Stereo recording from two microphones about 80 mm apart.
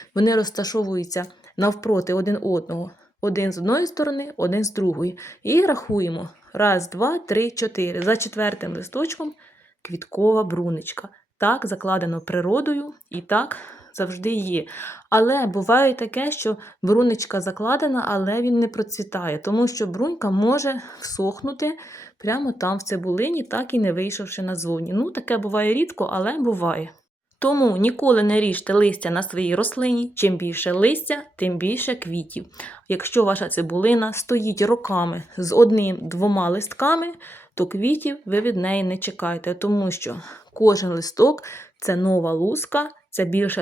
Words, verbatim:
Вони розташовуються навпроти один одного. Один з одної сторони, один з другої. І рахуємо. Раз, два, три, чотири. За четвертим листочком квіткова брунечка. Так закладено природою і так завжди є. Але буває таке, що брунечка закладена, але він не процвітає. Тому що брунька може всохнути прямо там в цибулині, так і не вийшовши назовні. Ну, таке буває рідко, але буває. Тому ніколи не ріжте листя на своїй рослині. Чим більше листя, тим більше квітів. Якщо ваша цибулина стоїть роками з одним-двома листками, то квітів ви від неї не чекайте, тому що кожен листок – це нова луска, це більша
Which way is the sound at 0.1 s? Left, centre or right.
Left.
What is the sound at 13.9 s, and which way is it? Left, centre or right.
Speech, left.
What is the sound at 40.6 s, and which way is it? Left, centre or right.
Speech, left.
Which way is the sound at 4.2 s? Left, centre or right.
Left.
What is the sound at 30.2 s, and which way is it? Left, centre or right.
A woman's voice, left.